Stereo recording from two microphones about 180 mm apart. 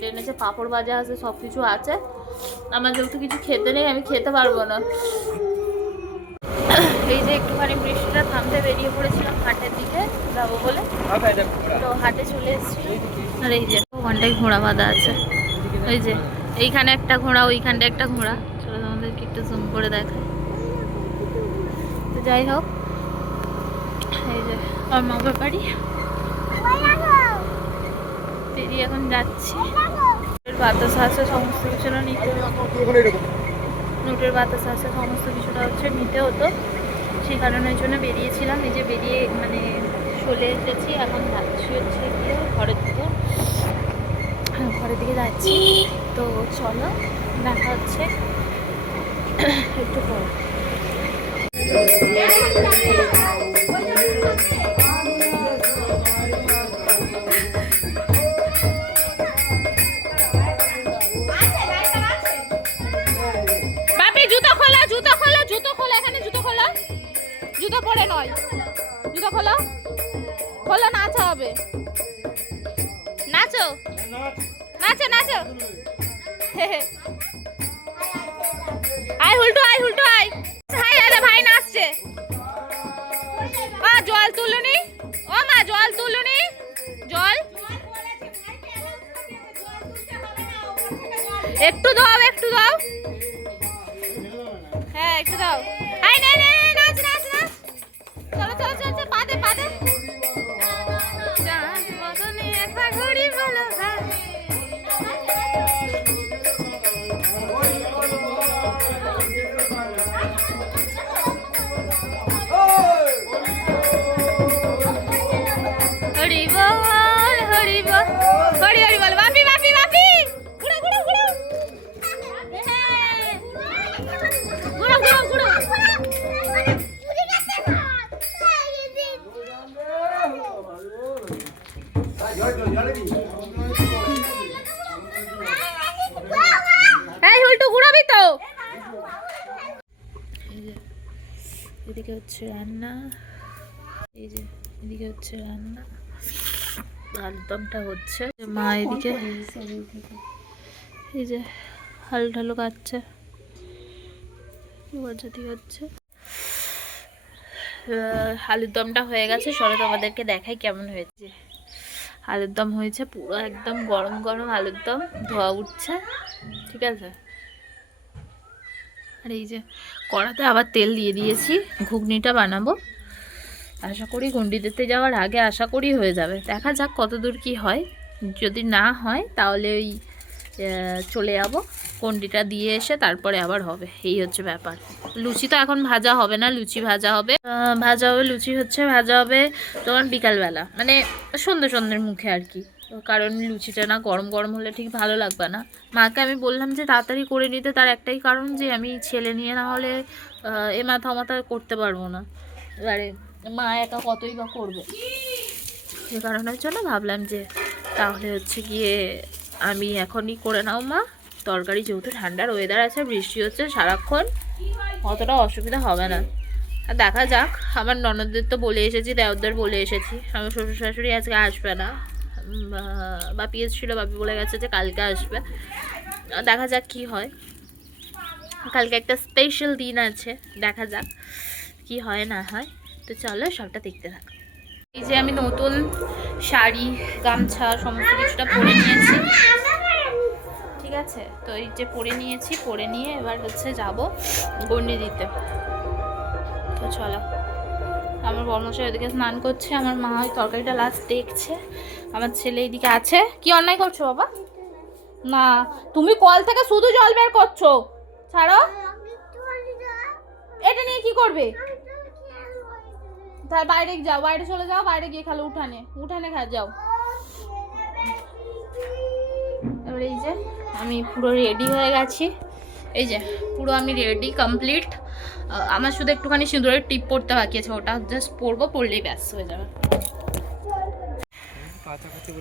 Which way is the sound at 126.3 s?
55° right (ahead or behind).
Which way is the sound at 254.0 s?
25° right (ahead or behind).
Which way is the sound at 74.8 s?
5° left (ahead or behind).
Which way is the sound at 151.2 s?
5° left (ahead or behind).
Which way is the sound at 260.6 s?
30° right (ahead or behind).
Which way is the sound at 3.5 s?
20° right (ahead or behind).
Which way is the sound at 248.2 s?
5° left (ahead or behind).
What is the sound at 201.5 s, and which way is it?
Speech, centre (ahead or behind).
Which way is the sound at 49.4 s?
5° right (ahead or behind).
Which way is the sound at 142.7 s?
30° left (ahead or behind).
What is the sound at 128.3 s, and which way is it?
Children playing, 75° right (ahead or behind).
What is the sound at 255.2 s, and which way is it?
A woman's voice, 35° right (ahead or behind).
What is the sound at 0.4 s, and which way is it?
A child's voice, 20° right (ahead or behind).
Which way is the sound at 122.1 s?
85° right.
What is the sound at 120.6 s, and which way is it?
Music, 30° right (ahead or behind).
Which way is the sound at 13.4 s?
Centre (ahead or behind).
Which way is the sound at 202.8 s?
10° left (ahead or behind).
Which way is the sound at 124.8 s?
75° right (ahead or behind).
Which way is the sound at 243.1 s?
Centre (ahead or behind).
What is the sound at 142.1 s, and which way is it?
A woman's voice, 40° left (ahead or behind).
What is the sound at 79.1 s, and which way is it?
Music, 10° left (ahead or behind).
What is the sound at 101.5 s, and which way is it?
Music, 5° right (ahead or behind).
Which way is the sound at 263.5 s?
25° right (ahead or behind).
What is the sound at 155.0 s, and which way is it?
A woman's voice, 5° right (ahead or behind).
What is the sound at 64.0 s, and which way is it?
Music, 35° left (ahead or behind).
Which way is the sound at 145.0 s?
50° left (ahead or behind).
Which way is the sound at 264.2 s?
45° right (ahead or behind).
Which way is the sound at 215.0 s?
15° left (ahead or behind).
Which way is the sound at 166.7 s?
10° right (ahead or behind).